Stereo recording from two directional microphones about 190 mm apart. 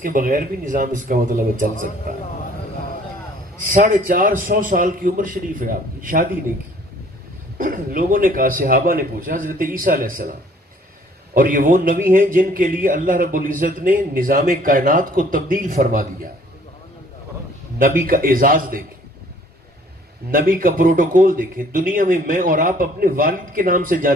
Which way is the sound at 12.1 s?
45° right (ahead or behind).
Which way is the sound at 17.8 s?
50° right (ahead or behind).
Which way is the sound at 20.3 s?
50° right (ahead or behind).